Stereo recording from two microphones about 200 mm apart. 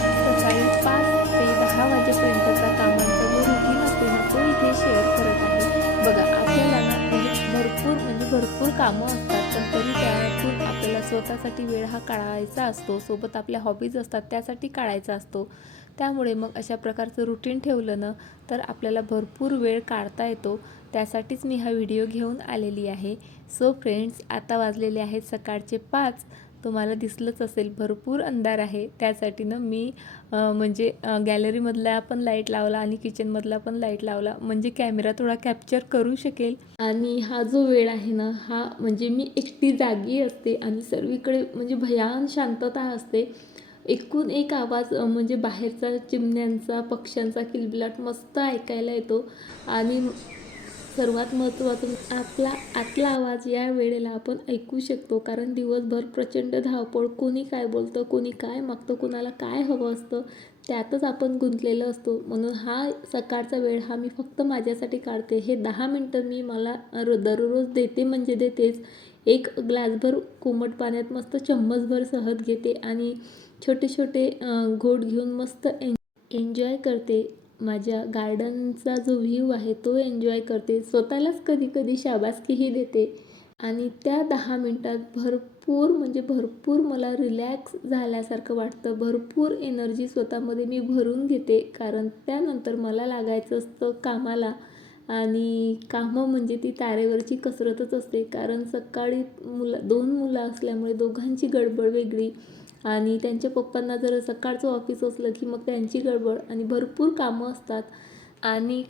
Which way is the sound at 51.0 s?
25° left (ahead or behind).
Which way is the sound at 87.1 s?
30° left (ahead or behind).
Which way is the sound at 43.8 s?
25° left (ahead or behind).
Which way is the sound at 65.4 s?
25° left (ahead or behind).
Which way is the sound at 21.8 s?
35° left (ahead or behind).